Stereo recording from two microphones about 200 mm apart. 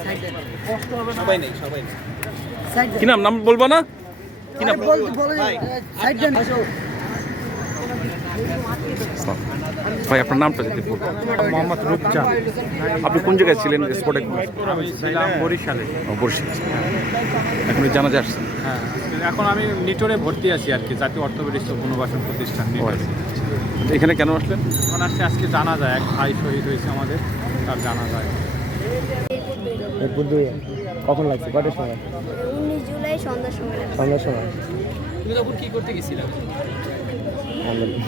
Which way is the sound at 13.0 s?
10° right (ahead or behind).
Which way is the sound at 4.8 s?
35° right (ahead or behind).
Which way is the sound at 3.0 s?
5° right (ahead or behind).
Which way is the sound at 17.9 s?
5° right (ahead or behind).